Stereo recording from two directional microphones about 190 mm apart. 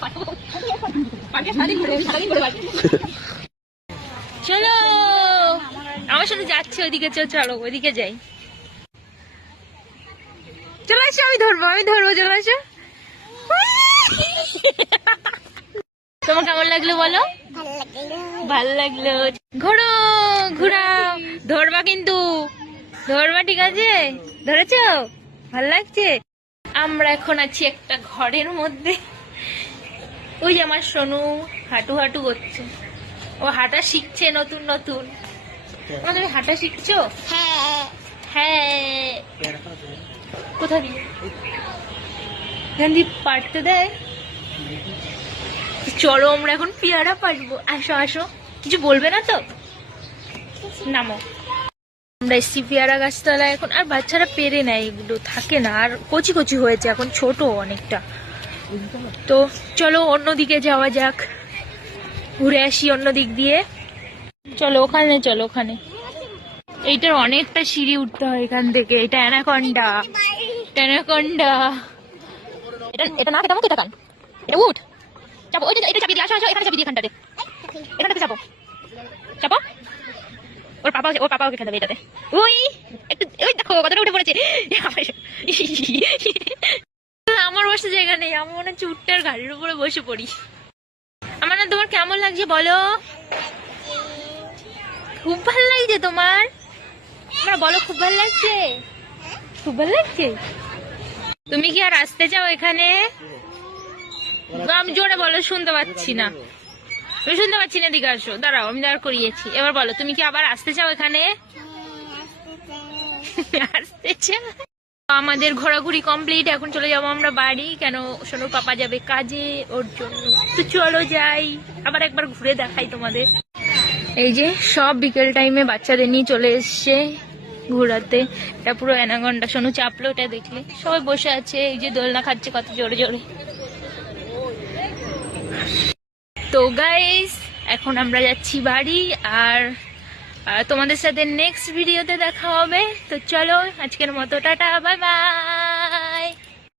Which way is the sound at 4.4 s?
30° right (ahead or behind).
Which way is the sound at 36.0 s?
15° right (ahead or behind).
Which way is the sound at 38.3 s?
5° right (ahead or behind).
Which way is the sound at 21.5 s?
Centre (ahead or behind).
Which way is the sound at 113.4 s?
10° left (ahead or behind).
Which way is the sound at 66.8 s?
Centre (ahead or behind).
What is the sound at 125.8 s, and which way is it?
A woman's voice, 15° left (ahead or behind).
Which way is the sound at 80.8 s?
5° left (ahead or behind).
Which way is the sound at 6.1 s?
Centre (ahead or behind).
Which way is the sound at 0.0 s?
Centre (ahead or behind).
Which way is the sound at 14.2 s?
25° left (ahead or behind).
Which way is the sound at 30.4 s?
10° right (ahead or behind).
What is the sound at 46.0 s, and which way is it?
A woman's voice, centre (ahead or behind).